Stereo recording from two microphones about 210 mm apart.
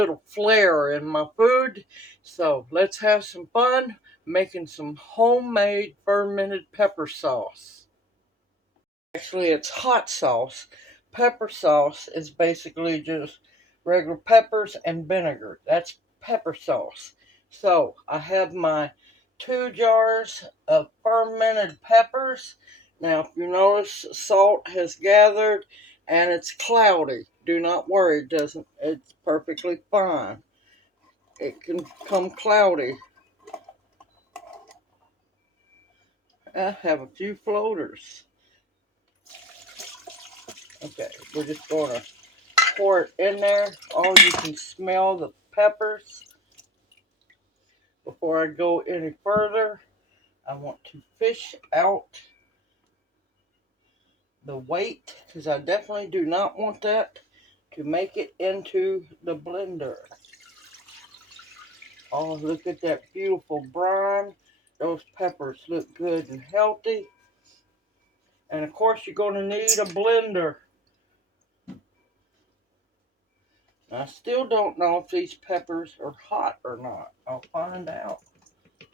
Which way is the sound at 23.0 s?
25° right (ahead or behind).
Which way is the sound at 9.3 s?
30° right (ahead or behind).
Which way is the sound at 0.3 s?
Centre (ahead or behind).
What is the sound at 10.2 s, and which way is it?
Speech, 15° right (ahead or behind).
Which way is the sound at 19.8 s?
30° right (ahead or behind).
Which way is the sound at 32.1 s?
30° right (ahead or behind).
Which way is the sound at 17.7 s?
15° right (ahead or behind).